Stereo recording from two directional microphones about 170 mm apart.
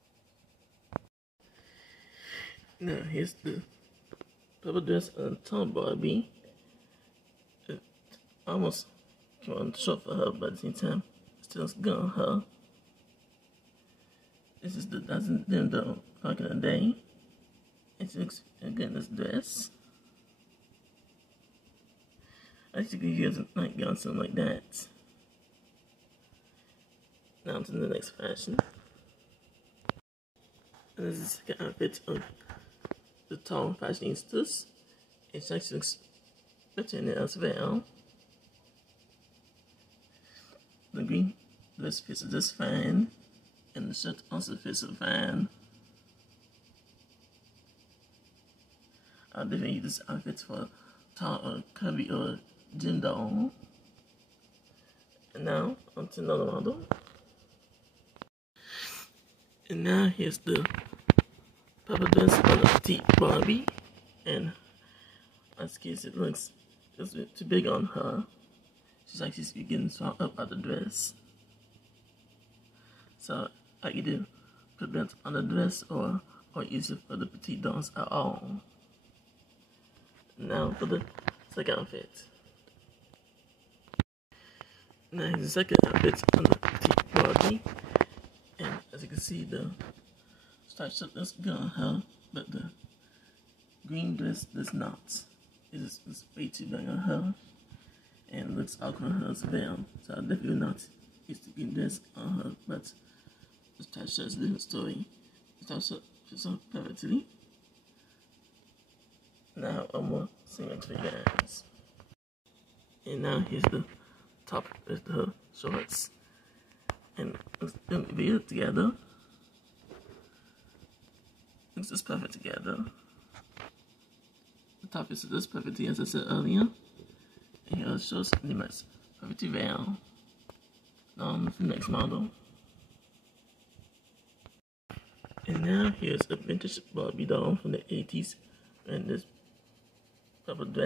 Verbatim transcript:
Now here's the purple dress on top Barbie. It almost came on short for her, but at the same time, still good on her. This is the doesn't dim the back of the day. It looks good in this dress. I think you use a nightgown, something like that. Now to the next fashion. And this is the second outfit of the tall fashionistas. It actually looks better than it as well. The green dress fits just fine, and the shirt also fits fine. I'll definitely use this outfit for tall or curvy or gym doll. And now onto another model. And now here's the purple dress on the petite Barbie, and as case it looks just a bit too big on her. She's actually getting swung up by the dress. So I either put that on the dress or or use it for the petite dolls at all. Now for the second outfit. Now here's the second outfit on the petite Barbie. And as you can see, the stripes up this good on her, but the green dress does not. It is it's way too big on her, and it looks awkward on her as well. So I definitely will not use the green dress on her, but the striped shirt is a different story. The striped shirt fits on perfectly. Now one more segment for you guys. And now here's the top with her shorts. And let's do the video together. Looks just perfect together. The top is just perfectly as I said earlier. And here it shows the match perfectly well. Now on to the next model. And now here's a vintage Barbie doll from the eighties and this purple dress.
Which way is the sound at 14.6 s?
5° left (ahead or behind).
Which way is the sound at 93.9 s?
5° left (ahead or behind).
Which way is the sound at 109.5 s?
5° left (ahead or behind).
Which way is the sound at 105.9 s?
5° left (ahead or behind).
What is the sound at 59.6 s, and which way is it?
Speech, centre (ahead or behind).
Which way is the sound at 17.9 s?
5° left (ahead or behind).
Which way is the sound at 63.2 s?
10° left (ahead or behind).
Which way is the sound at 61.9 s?
5° left (ahead or behind).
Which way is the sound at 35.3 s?
5° left (ahead or behind).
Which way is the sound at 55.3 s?
5° left (ahead or behind).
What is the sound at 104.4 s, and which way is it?
Speech, 5° right (ahead or behind).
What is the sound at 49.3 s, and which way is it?
Speech, 5° left (ahead or behind).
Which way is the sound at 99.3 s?
25° left (ahead or behind).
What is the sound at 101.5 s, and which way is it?
Speech, 20° left (ahead or behind).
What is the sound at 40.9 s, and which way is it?
Speech, 5° left (ahead or behind).